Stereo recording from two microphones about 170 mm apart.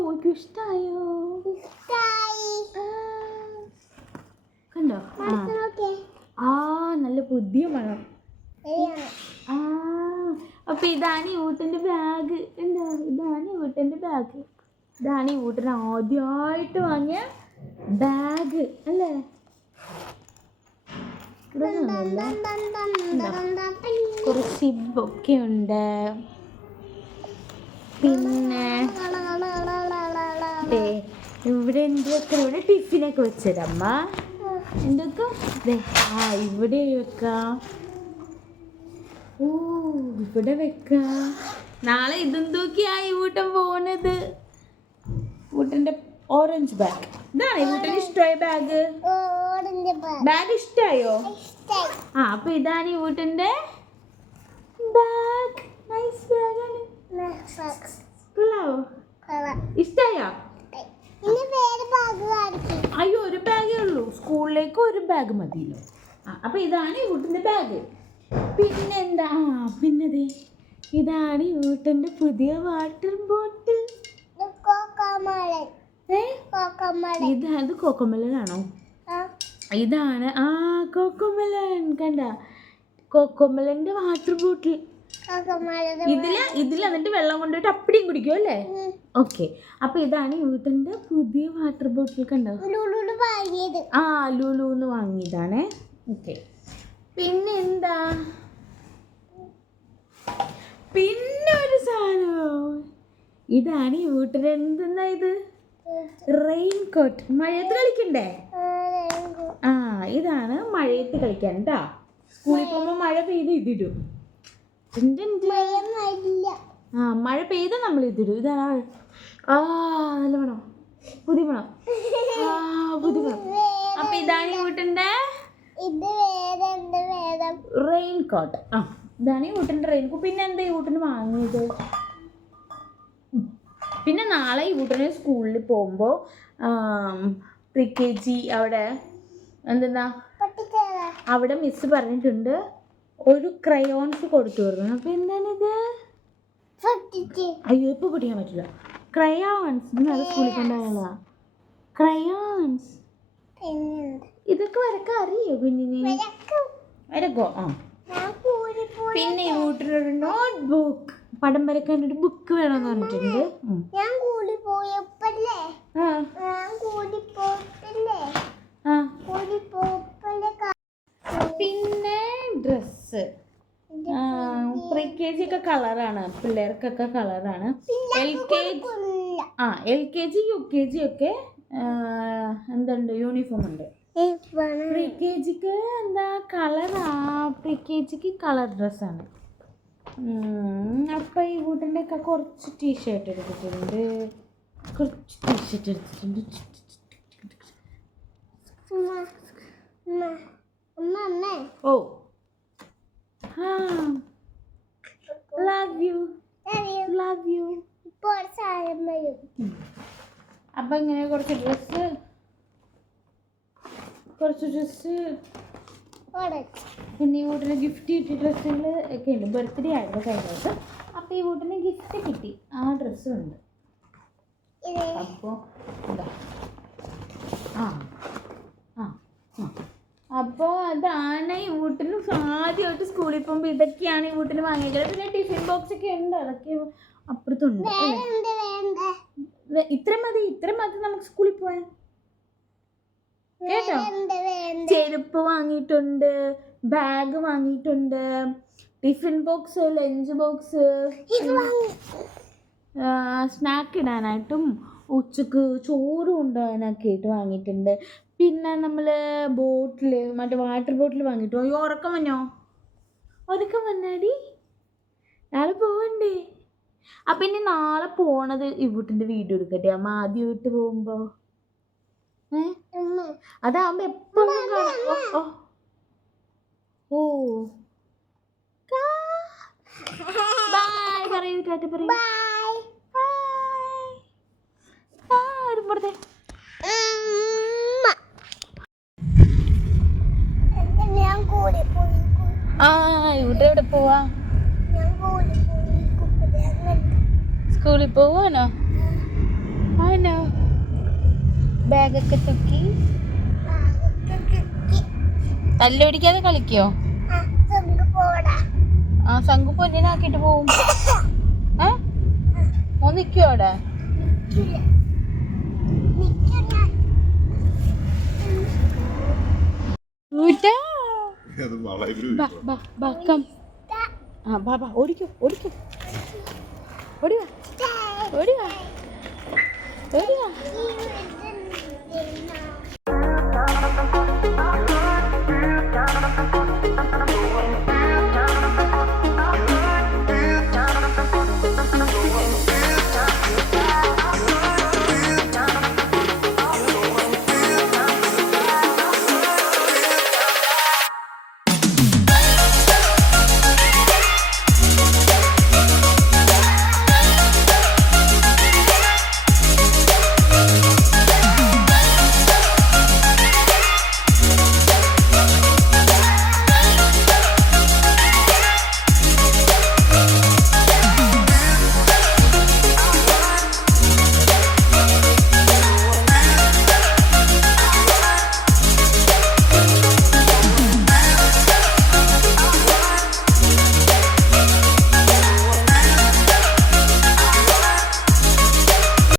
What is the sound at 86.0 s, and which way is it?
Speech, 15° right (ahead or behind).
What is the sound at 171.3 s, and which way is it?
Hands, centre (ahead or behind).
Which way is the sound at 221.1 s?
15° right (ahead or behind).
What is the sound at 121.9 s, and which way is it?
Child singing, 15° left (ahead or behind).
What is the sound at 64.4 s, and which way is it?
Speech, 10° right (ahead or behind).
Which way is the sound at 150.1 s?
10° left (ahead or behind).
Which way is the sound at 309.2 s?
25° right (ahead or behind).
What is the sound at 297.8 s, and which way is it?
Speech, 25° right (ahead or behind).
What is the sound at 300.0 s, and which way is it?
Speech, 35° right (ahead or behind).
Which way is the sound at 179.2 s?
20° right (ahead or behind).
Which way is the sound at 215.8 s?
Centre (ahead or behind).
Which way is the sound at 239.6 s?
25° right (ahead or behind).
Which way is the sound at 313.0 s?
20° right (ahead or behind).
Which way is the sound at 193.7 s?
20° right (ahead or behind).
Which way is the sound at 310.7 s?
Centre (ahead or behind).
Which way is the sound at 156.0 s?
5° left (ahead or behind).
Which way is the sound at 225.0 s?
10° left (ahead or behind).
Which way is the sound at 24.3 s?
5° right (ahead or behind).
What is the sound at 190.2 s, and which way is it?
A child's voice, 5° right (ahead or behind).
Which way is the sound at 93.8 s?
10° right (ahead or behind).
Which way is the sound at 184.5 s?
10° left (ahead or behind).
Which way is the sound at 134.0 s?
10° right (ahead or behind).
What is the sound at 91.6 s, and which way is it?
Speech, 10° right (ahead or behind).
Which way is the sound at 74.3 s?
5° left (ahead or behind).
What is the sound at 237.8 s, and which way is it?
A child's voice, 5° left (ahead or behind).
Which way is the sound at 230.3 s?
10° right (ahead or behind).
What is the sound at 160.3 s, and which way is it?
A woman's voice, 5° right (ahead or behind).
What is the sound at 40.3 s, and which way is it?
A woman's voice, 10° right (ahead or behind).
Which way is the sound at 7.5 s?
10° right (ahead or behind).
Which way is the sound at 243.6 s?
Centre (ahead or behind).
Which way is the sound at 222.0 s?
20° right (ahead or behind).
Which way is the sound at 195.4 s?
5° right (ahead or behind).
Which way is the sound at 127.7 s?
15° right (ahead or behind).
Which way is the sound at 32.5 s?
15° right (ahead or behind).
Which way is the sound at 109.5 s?
15° right (ahead or behind).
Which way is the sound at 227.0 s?
20° right (ahead or behind).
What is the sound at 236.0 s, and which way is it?
A child's voice, centre (ahead or behind).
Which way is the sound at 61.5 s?
15° right (ahead or behind).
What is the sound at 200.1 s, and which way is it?
A child's voice, 5° left (ahead or behind).